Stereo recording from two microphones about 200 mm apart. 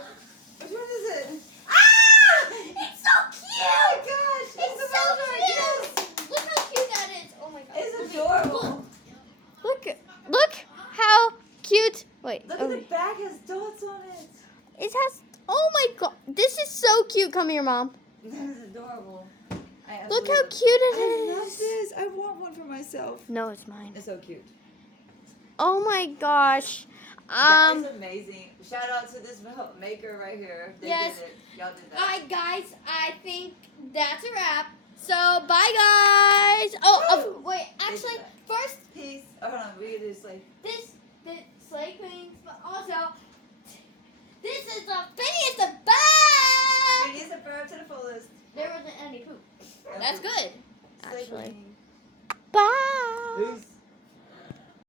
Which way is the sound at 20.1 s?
20° left (ahead or behind).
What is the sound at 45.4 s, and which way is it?
Child singing, 25° left (ahead or behind).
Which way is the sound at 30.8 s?
25° left (ahead or behind).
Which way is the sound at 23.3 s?
10° left (ahead or behind).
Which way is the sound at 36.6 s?
25° left (ahead or behind).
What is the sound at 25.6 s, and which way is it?
A child's voice, 10° left (ahead or behind).